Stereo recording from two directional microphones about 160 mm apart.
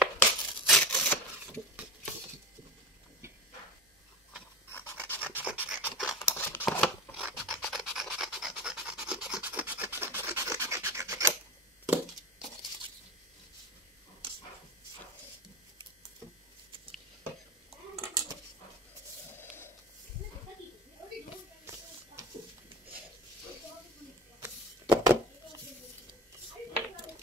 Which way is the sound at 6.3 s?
10° left (ahead or behind).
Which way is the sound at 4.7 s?
10° left (ahead or behind).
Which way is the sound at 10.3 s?
20° right (ahead or behind).